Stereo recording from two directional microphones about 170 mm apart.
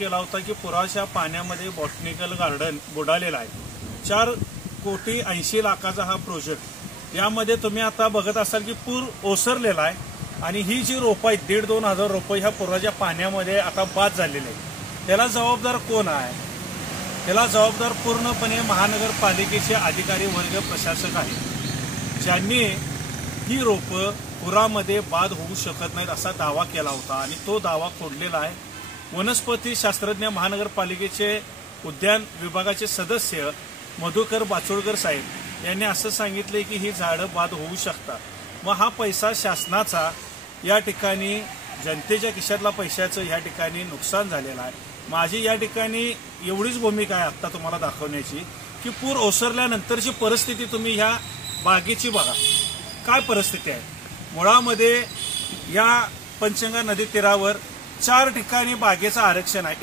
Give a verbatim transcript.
केला होता की पुराच्या पाण्यामध्ये बॉटनिकल गार्डन बुडालेला आहे। चार कोटी ऐंशी लाखाचा हा प्रोजेक्ट, यामध्ये तुम्ही आता बघत असाल की पूर ओसरलेला आहे आणि ही जी रोपं आहेत दीड दोन हजार रोपं ह्या पुराच्या पाण्यामध्ये आता बाद झालेले आहेत। त्याला जबाबदार कोण आहे? त्याला जबाबदार पूर्णपणे महानगरपालिकेचे अधिकारी वर्ग प्रशासक आहेत, ज्यांनी ही रोपं पुरामध्ये बाद होऊ शकत नाहीत असा दावा केला होता आणि तो दावा खोडलेला आहे। वनस्पती शास्त्रज्ञ महानगरपालिकेचे उद्यान विभागाचे सदस्य मधुकर बाचोळकर साहेब यांनी असं सांगितले की ही झाडं बाद होऊ शकतात। मग हा पैसा शासनाचा या ठिकाणी जनतेच्या खिशातला पैशाचं या ठिकाणी नुकसान झालेलं आहे। माझी या ठिकाणी एवढीच भूमिका आहे आत्ता तुम्हाला दाखवण्याची की पूर ओसरल्यानंतरची परिस्थिती तुम्ही ह्या बागेची बघा, काय परिस्थिती आहे। मुळामध्ये या पंचगंगा नदी तीरावर चार ठिकाणी बागेचं आरक्षण आहे।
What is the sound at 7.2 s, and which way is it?
Speech, 10° left (ahead or behind).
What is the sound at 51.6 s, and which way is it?
A man's voice, 40° left (ahead or behind).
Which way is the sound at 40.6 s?
30° left (ahead or behind).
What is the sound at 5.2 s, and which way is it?
Speech, 15° left (ahead or behind).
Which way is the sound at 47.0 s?
30° left (ahead or behind).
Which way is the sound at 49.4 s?
30° left (ahead or behind).